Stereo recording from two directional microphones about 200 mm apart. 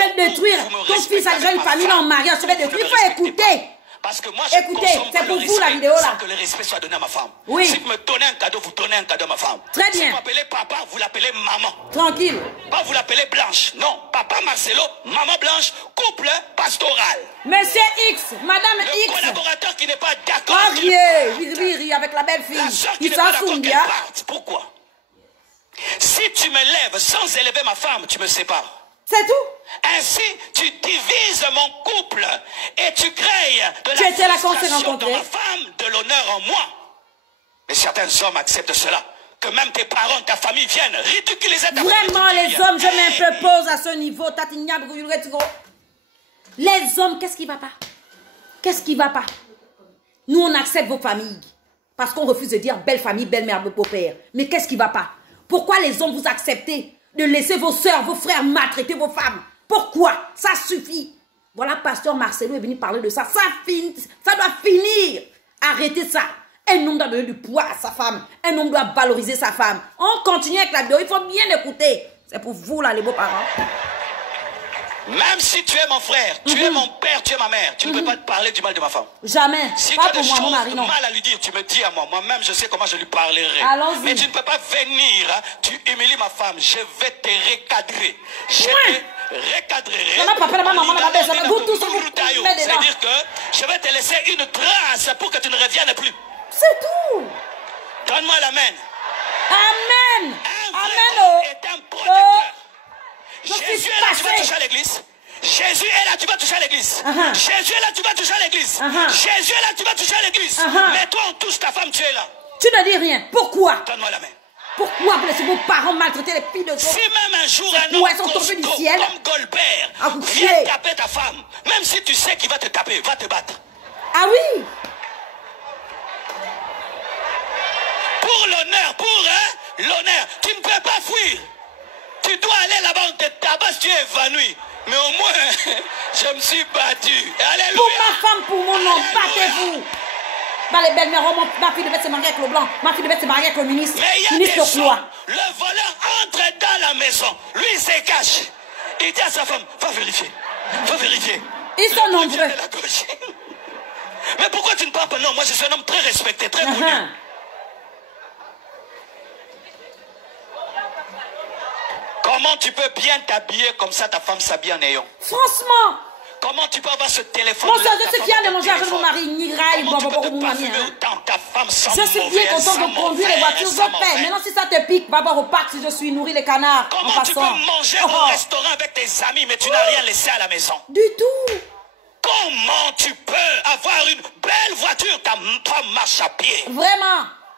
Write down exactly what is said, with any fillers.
détruire ton fils avec une famille en mariage. Je vais détruire. Il faut écouter. Parce que moi, je écoutez, c'est pour vous la vidéo là. Que le respect soit donné à ma femme. Oui. Si vous me donnez un cadeau, vous donnez un cadeau à ma femme. Très bien. Si vous m'appelez papa, vous l'appelez maman. Tranquille. Pas vous l'appelez Blanche. Non, papa Marcelo, maman Blanche, couple pastoral. Monsieur X, madame le X. Le collaborateur qui n'est pas d'accord. Marié, viri avec la belle fille. La soeur qui n'est pas d'accord qu'elle parte. Pourquoi? Si tu me lèves sans élever ma femme, tu me sépares. C'est tout. Ainsi, tu divises mon couple et tu crées de la frustration dans ma femme, de l'honneur en moi. Et certains hommes acceptent cela. Que même tes parents, ta famille viennent ridiculiser ta famille. Vraiment, les hommes, je mets un peu pause à ce niveau. Les hommes, qu'est-ce qui va pas? Qu'est-ce qui va pas? Nous, on accepte vos familles. Parce qu'on refuse de dire belle famille, belle mère, beau père. Mais qu'est-ce qui va pas? Pourquoi les hommes vous acceptez de laisser vos soeurs, vos frères maltraiter vos femmes? Pourquoi? Ça suffit. Voilà, pasteur Marcelo est venu parler de ça. Ça, finit, ça doit finir. Arrêtez ça. Un homme doit donner du poids à sa femme. Un homme doit valoriser sa femme. On continue avec la vidéo. Il faut bien écouter. C'est pour vous, là, les beaux-parents. Même si tu es mon frère, tu mm-hmm. es mon père, tu es ma mère, tu mm-hmm. ne peux pas te parler du mal de ma femme. Jamais. Si pas tu as des moi, choses mari, non. mal à lui dire, tu me dis à moi. Moi-même, je sais comment je lui parlerai. Mais tu ne peux pas venir, hein, tu humilies ma femme. Je vais te recadrer. Je ouais. te recadrerai. C'est-à-dire que je vais te laisser une trace pour que tu ne reviennes plus. C'est tout. Donne-moi l'amen. Amen. Un Amen. Oh. est un protecteur. Oh. Jésus est là, tu vas toucher à l'église. Jésus est là, tu vas toucher à l'église. Uh-huh. Jésus est là, tu vas toucher à l'église. Uh-huh. Jésus est là, tu vas toucher à l'église. Uh-huh. Mais toi, on touche ta femme, tu es là. Tu ne dis rien. Pourquoi? Donne-moi la main. Pourquoi vous laissez vos parents maltraiter les filles de Dieu? Si même un jour un homme cosco, du ciel, comme Goldberg ah, vient taper ta femme, même si tu sais qu'il va te taper, va te battre. Ah oui? Pour l'honneur, pour hein, l'honneur, tu ne peux pas fuir. Tu dois aller là-bas, on te tabasse, tu es évanoui. Mais au moins, je me suis battu. Alléluia. Pour ma femme, pour mon nom, battez-vous. Bah, les belles-mères, ma fille devait se marier avec le blanc. Ma fille devait se marier avec le ministre. Mais il y a ministre des gens, le voleur entre dans la maison. Lui, il se cache. Il dit à sa femme, va vérifier. Va vérifier. Ils sont nombreux. Mais pourquoi tu ne parles pas? Non, moi, je suis un homme très respecté, très connu. Uh-huh. Comment tu peux bien t'habiller comme ça, ta femme s'habille en néon? Franchement. Comment tu peux avoir ce téléphone? Mon soeur, je suis fière de manger avec mon mari. Ni rail, bon, bon, bon, bon, bon, je suis bien content de conduire les voitures. Je paie. Maintenant, si ça te pique, va voir au parc si je suis nourri les canards. Comment tu peux manger oh. au restaurant avec tes amis, mais tu n'as rien laissé à la maison? Du tout. Comment tu peux avoir une belle voiture, ta femme marche à pied? Vraiment.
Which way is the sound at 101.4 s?
35° right (ahead or behind).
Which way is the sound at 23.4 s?
35° right (ahead or behind).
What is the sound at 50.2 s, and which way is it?
A woman's voice, 15° left (ahead or behind).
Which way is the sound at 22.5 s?
35° right (ahead or behind).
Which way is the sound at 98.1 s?
35° right (ahead or behind).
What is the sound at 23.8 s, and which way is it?
Speech, 35° right (ahead or behind).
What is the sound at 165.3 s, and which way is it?
Speech, 10° left (ahead or behind).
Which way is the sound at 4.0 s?
35° right (ahead or behind).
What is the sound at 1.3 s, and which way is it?
A woman's voice, 50° right (ahead or behind).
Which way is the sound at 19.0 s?
35° right (ahead or behind).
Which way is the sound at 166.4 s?
35° right (ahead or behind).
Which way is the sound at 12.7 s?
35° right (ahead or behind).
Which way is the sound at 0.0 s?
50° right (ahead or behind).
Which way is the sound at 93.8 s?
35° right (ahead or behind).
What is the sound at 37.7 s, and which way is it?
Music, 35° right (ahead or behind).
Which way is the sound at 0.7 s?
35° right (ahead or behind).